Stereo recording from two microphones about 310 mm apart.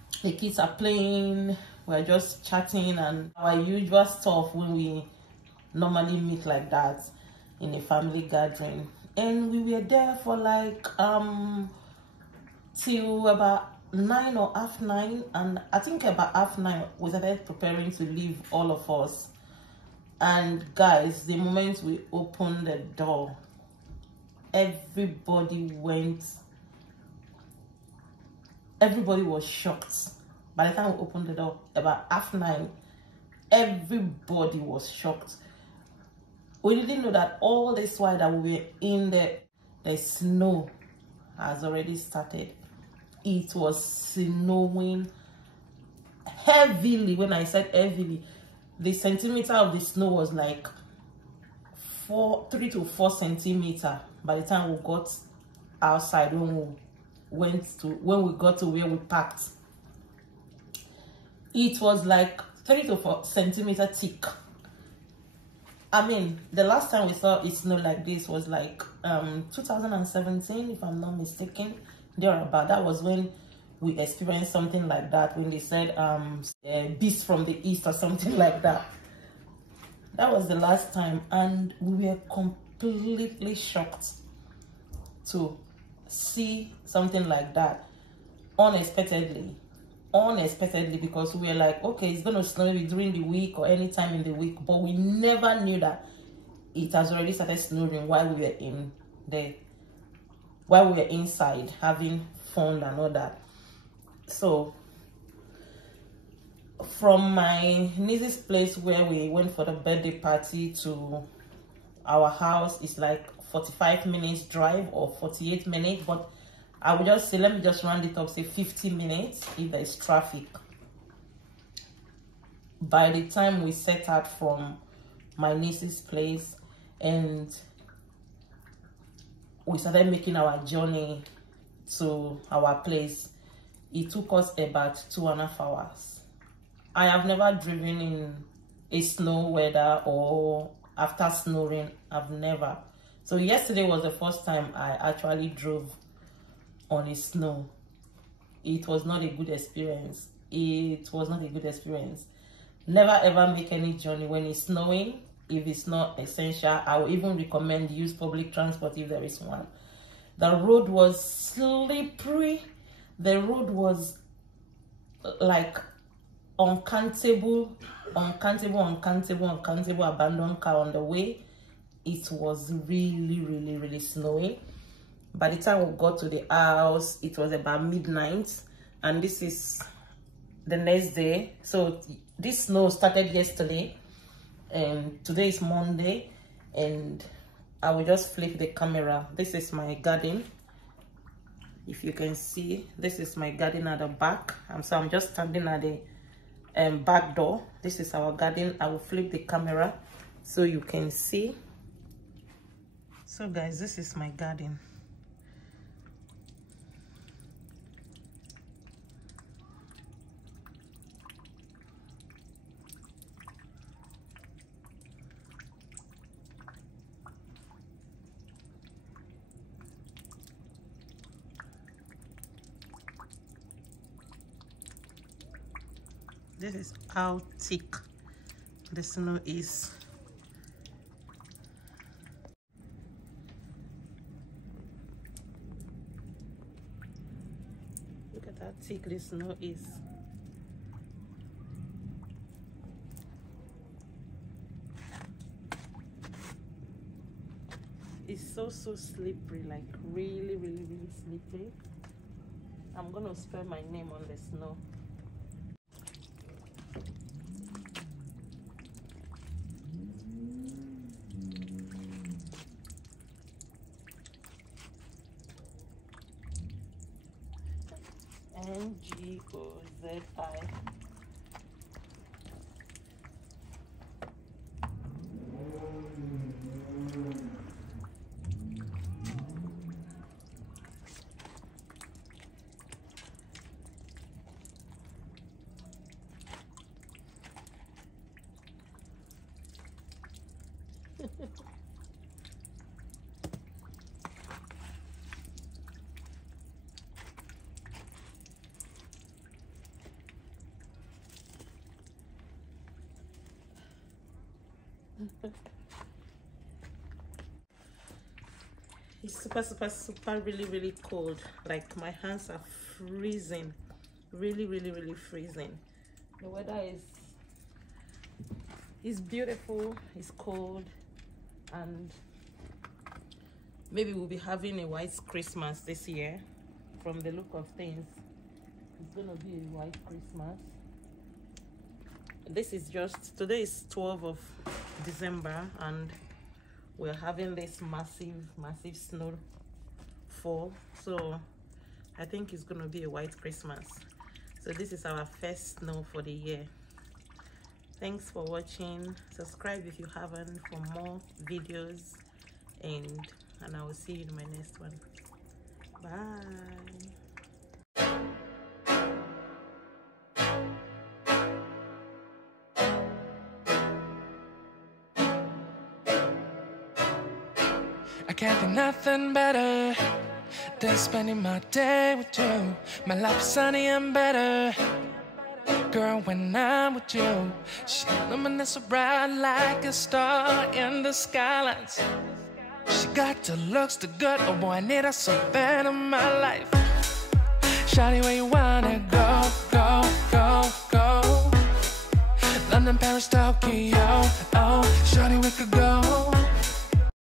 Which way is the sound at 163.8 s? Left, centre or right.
Centre.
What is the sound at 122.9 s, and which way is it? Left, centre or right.
Speech, centre.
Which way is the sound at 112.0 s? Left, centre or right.
Centre.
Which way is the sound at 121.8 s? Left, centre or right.
Centre.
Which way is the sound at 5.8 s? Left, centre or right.
Centre.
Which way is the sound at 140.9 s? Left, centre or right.
Centre.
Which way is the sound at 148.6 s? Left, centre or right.
Centre.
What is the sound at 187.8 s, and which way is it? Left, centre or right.
Speech, centre.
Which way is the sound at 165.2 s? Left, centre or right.
Centre.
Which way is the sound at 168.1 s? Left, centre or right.
Centre.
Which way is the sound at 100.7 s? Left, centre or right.
Centre.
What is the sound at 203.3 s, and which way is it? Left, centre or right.
A woman's voice, centre.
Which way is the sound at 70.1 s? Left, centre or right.
Centre.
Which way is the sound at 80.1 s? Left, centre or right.
Centre.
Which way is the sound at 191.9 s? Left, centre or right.
Centre.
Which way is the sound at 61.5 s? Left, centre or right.
Centre.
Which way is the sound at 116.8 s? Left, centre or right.
Centre.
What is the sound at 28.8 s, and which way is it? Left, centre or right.
Speech, centre.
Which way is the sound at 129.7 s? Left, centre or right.
Centre.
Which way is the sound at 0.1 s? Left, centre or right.
Centre.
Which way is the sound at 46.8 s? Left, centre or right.
Centre.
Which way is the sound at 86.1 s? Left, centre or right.
Centre.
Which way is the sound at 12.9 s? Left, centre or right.
Centre.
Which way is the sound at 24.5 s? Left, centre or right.
Centre.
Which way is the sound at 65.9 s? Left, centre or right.
Centre.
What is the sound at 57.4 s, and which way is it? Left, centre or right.
Speech, centre.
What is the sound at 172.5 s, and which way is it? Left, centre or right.
Speech, centre.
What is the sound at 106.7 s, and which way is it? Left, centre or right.
A woman's voice, centre.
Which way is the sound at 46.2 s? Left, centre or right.
Centre.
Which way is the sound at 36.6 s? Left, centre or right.
Centre.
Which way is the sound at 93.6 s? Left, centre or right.
Centre.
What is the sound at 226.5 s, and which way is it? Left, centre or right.
Speech, centre.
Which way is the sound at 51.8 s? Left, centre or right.
Centre.